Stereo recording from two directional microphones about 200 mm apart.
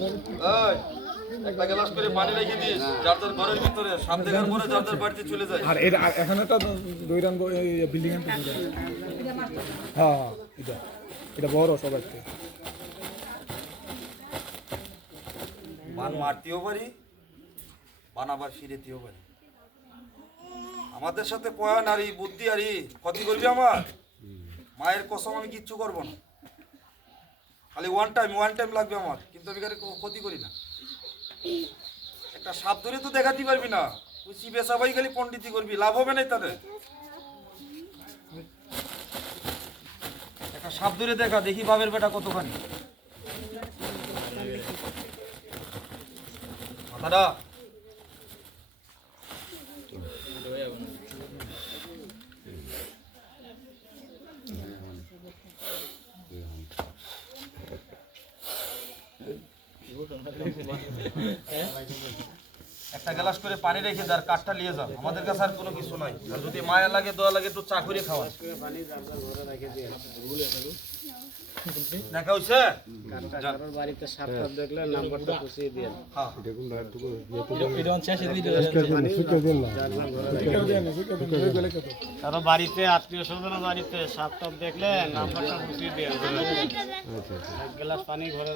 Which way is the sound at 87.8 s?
20° right (ahead or behind).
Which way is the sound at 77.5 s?
40° right (ahead or behind).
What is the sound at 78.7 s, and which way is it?
A man's voice, 50° left (ahead or behind).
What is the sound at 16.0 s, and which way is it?
Speech, 10° right (ahead or behind).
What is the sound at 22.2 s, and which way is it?
A man's voice, centre (ahead or behind).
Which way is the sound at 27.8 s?
Centre (ahead or behind).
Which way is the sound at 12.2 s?
5° right (ahead or behind).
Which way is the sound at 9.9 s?
50° left (ahead or behind).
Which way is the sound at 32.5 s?
Centre (ahead or behind).